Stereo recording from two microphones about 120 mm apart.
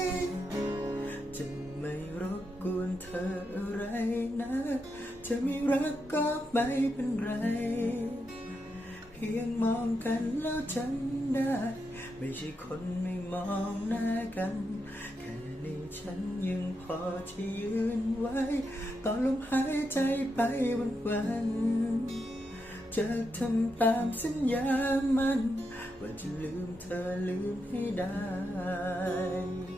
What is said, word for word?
จะไม่รบกวนเธออะไรนะจะไม่รักก็ไม่เป็นไรเพียงมองกันแล้วจำได้ไม่ใช่คนไม่มองหน้ากันแค่นี้ฉันยังพอที่ยืนไว้ตอนลมหายใจไปวันวันจะทำตามสัญญามันว่าจะลืมเธอลืมให้ได้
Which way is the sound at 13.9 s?
15° left (ahead or behind).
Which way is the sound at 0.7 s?
25° right (ahead or behind).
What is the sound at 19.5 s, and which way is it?
Music, 20° left (ahead or behind).